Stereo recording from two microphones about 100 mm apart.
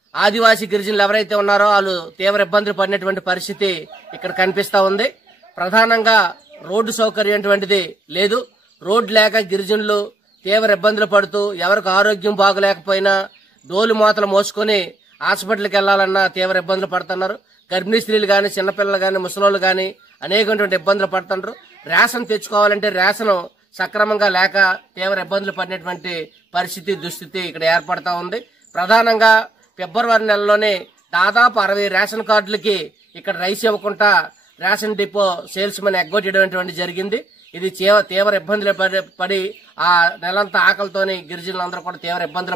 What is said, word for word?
ఆదివాసీ గిరిజనులు ఎవరైతే ఉన్నారో వాళ్ళు తీవ్ర ఇబ్బందులు పడినటువంటి పరిస్థితి ఇక్కడ కనిపిస్తా ఉంది. ప్రధానంగా రోడ్డు సౌకర్యం అటువంటిది లేదు. రోడ్డు లేక గిరిజనులు తీవ్ర ఇబ్బందులు పడుతూ ఎవరికి ఆరోగ్యం బాగలేకపోయినా డోలు మూతలు మోసుకొని హాస్పిటల్కి వెళ్లాలన్నా తీవ్ర ఇబ్బందులు పడుతున్నారు. గర్భిణీ స్త్రీలు గాని, చిన్నపిల్లలు గాని, ముసలోళ్ళు గాని అనేకటువంటి ఇబ్బందులు పడుతున్నారు. రేషన్ తెచ్చుకోవాలంటే రేషన్ సక్రమంగా లేక తీవ్ర ఇబ్బందులు పడినటువంటి పరిస్థితి దుస్థితి ఇక్కడ ఏర్పడతా ఉంది. ప్రధానంగా ఫిబ్రవరి నెలలోనే దాదాపు అరవై రేషన్ కార్డులకి ఇక్కడ రైస్ ఇవ్వకుండా రేషన్ డిపో సేల్స్ మెన్ ఎగ్గొట్టడం జరిగింది. ఇది తీవ్ర ఇబ్బందులు పడి ఆ నెలంతా ఆకలితోని గిరిజనులందరూ కూడా తీవ్ర ఇబ్బందులు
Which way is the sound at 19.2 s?
20° left (ahead or behind).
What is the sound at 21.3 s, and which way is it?
Speech, 25° left (ahead or behind).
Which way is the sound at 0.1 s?
5° left (ahead or behind).